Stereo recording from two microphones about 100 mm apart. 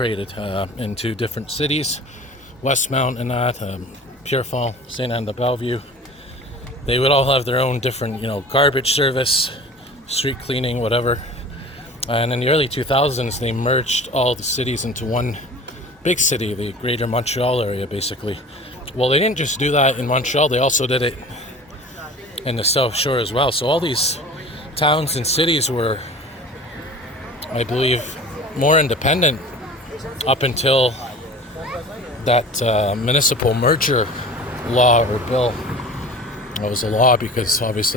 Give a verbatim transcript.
Created uh, in two different cities, Westmount and that, um, Pierrefonds, Saint Anne de Bellevue. They would all have their own different, you know, garbage service, street cleaning, whatever. And in the early two thousands, they merged all the cities into one big city, the greater Montreal area, basically. Well, they didn't just do that in Montreal, they also did it in the South Shore as well. So all these towns and cities were, I believe, more independent up until that uh, municipal merger law or bill. It was a law because obviously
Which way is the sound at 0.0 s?
60° left (ahead or behind).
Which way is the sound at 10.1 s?
90° left.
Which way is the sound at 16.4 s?
90° left.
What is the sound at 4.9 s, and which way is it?
Speech, 75° left (ahead or behind).